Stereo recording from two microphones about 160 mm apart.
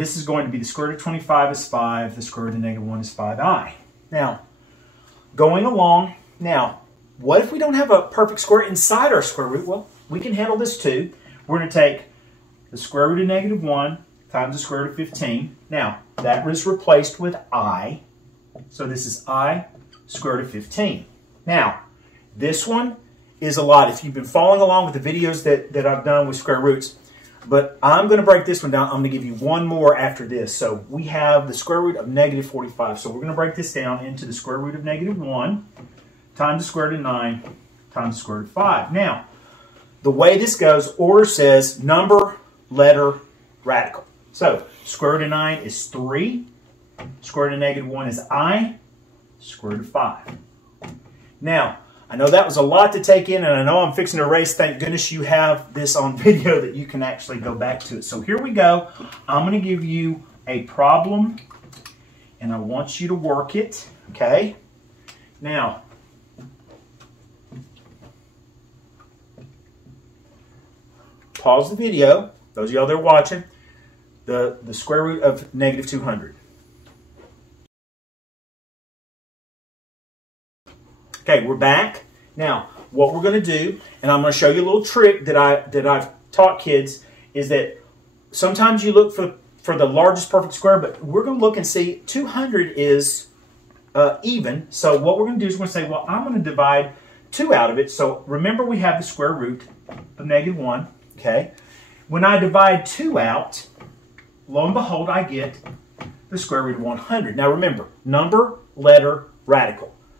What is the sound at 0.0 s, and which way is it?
Speech, 5° left (ahead or behind).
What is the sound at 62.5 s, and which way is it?
Speech, 5° left (ahead or behind).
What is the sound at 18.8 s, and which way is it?
Speech, 10° left (ahead or behind).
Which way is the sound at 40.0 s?
25° left (ahead or behind).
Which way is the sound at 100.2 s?
15° left (ahead or behind).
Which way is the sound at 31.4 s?
25° left (ahead or behind).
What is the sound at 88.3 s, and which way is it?
Speech, 25° left (ahead or behind).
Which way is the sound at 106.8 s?
15° left (ahead or behind).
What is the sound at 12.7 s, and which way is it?
Speech, 15° left (ahead or behind).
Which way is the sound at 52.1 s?
25° left (ahead or behind).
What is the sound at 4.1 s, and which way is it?
Speech, 25° left (ahead or behind).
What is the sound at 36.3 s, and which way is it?
Speech, centre (ahead or behind).